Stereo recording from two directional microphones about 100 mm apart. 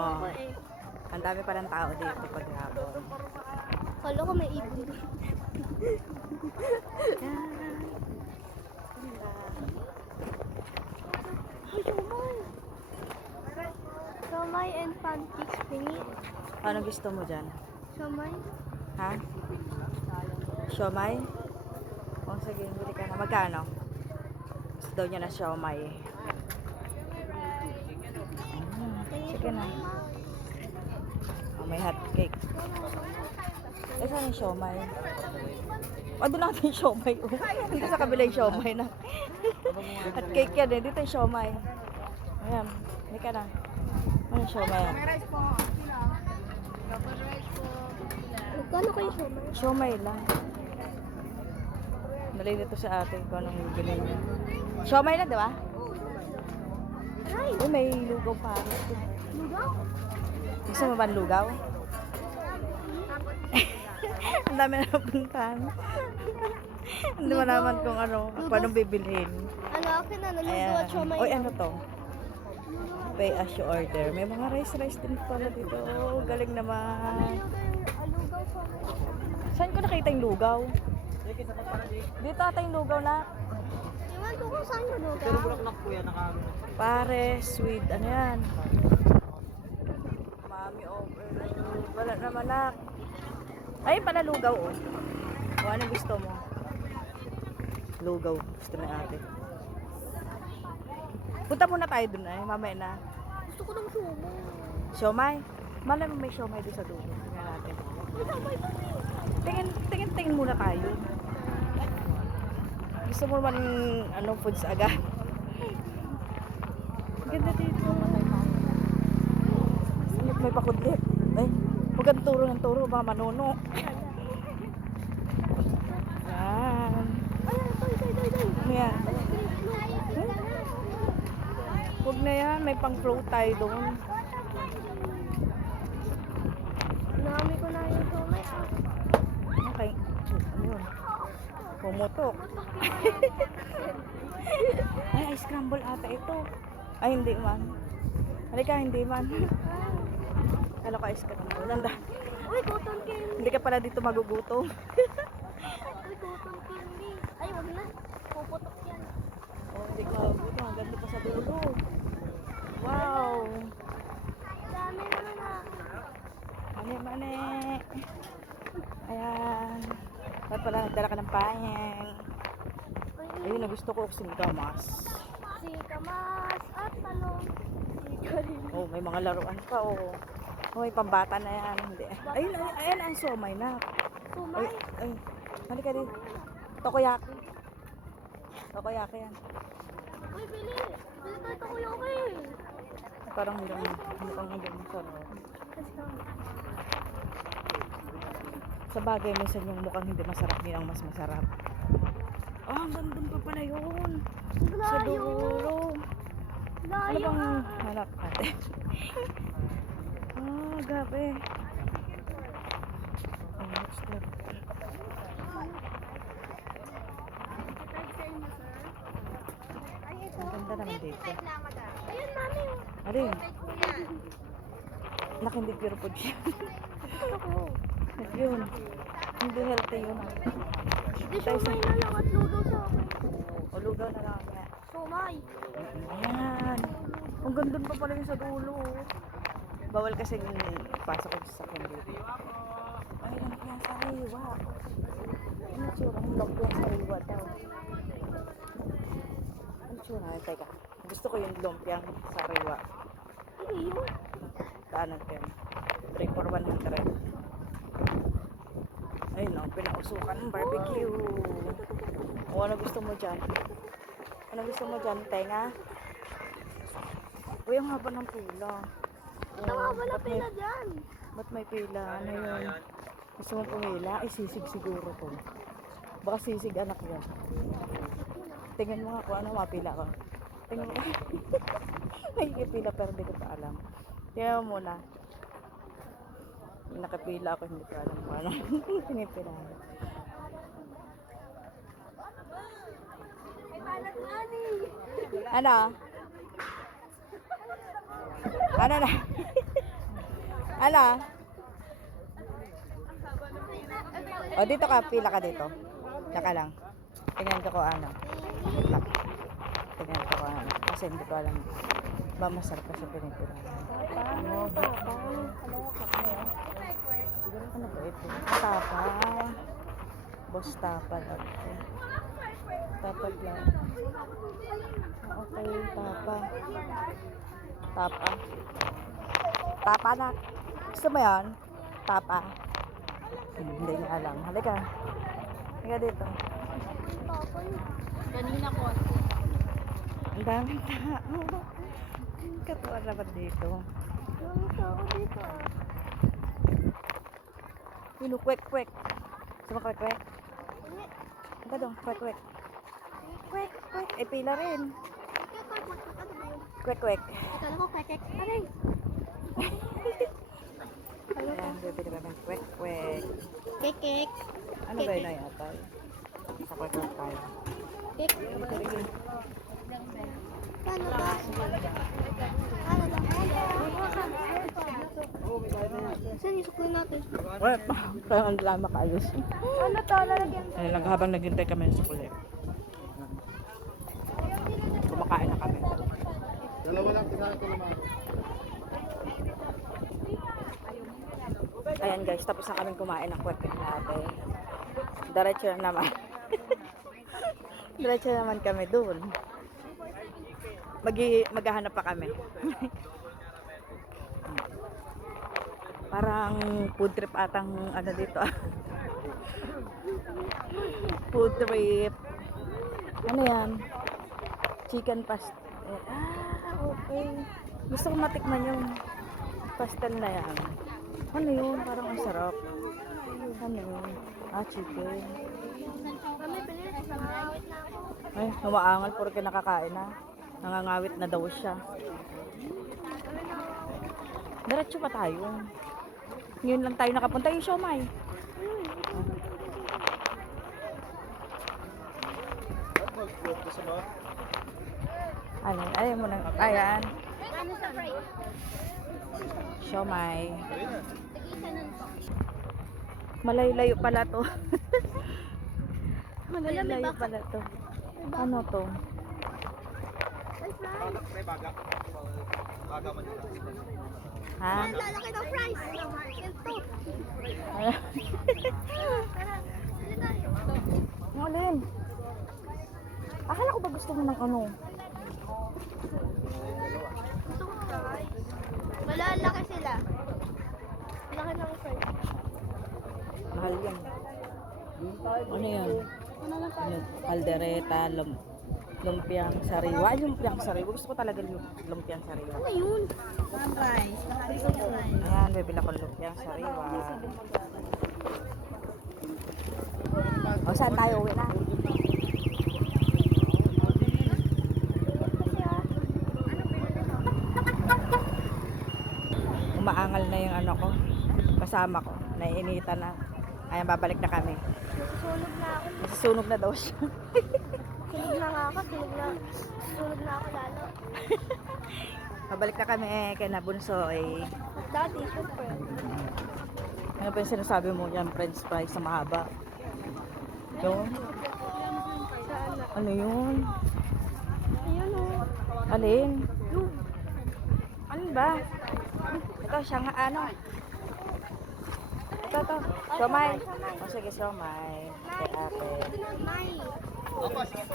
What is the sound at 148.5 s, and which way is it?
Speech, 25° left (ahead or behind).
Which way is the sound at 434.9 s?
5° left (ahead or behind).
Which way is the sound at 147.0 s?
20° left (ahead or behind).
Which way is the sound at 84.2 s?
5° right (ahead or behind).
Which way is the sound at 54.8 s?
10° left (ahead or behind).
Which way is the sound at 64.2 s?
10° right (ahead or behind).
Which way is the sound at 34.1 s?
20° left (ahead or behind).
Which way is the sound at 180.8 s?
25° left (ahead or behind).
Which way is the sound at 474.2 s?
45° left (ahead or behind).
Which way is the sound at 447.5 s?
25° left (ahead or behind).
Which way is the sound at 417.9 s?
25° left (ahead or behind).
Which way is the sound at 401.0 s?
10° left (ahead or behind).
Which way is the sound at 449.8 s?
25° left (ahead or behind).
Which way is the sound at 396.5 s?
10° left (ahead or behind).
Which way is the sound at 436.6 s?
Centre (ahead or behind).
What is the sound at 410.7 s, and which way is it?
Speech, 20° left (ahead or behind).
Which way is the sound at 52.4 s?
5° left (ahead or behind).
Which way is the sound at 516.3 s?
10° left (ahead or behind).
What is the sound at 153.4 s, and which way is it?
Speech, 10° left (ahead or behind).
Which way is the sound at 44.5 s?
5° left (ahead or behind).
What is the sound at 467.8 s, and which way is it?
Speech, 15° left (ahead or behind).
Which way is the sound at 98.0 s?
30° left (ahead or behind).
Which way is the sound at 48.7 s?
40° left (ahead or behind).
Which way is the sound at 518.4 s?
20° left (ahead or behind).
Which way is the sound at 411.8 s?
10° left (ahead or behind).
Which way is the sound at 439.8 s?
20° right (ahead or behind).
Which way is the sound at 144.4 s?
15° left (ahead or behind).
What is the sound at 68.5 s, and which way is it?
Speech, 15° right (ahead or behind).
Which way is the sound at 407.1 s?
10° left (ahead or behind).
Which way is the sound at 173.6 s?
10° left (ahead or behind).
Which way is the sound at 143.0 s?
15° left (ahead or behind).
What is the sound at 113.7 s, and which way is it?
Speech, 20° left (ahead or behind).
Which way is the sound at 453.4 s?
20° left (ahead or behind).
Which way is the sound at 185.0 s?
35° left (ahead or behind).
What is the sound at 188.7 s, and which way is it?
Speech, 20° left (ahead or behind).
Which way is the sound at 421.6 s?
45° left (ahead or behind).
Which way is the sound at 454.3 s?
30° right (ahead or behind).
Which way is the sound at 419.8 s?
20° left (ahead or behind).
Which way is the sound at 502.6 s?
90° left.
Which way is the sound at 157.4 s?
5° right (ahead or behind).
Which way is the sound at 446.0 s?
75° left (ahead or behind).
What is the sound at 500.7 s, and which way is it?
Speech, 30° left (ahead or behind).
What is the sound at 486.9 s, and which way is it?
Speech, 70° left (ahead or behind).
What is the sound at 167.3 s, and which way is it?
Speech, 10° left (ahead or behind).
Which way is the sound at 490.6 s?
25° left (ahead or behind).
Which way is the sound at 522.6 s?
35° right (ahead or behind).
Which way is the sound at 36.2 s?
20° left (ahead or behind).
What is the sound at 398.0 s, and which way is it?
Speech, 35° left (ahead or behind).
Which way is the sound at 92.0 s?
15° left (ahead or behind).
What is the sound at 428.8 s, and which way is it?
Speech, 25° left (ahead or behind).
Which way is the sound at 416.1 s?
25° left (ahead or behind).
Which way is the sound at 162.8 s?
15° right (ahead or behind).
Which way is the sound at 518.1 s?
45° left (ahead or behind).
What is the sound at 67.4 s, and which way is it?
Speech, 15° right (ahead or behind).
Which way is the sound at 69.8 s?
15° left (ahead or behind).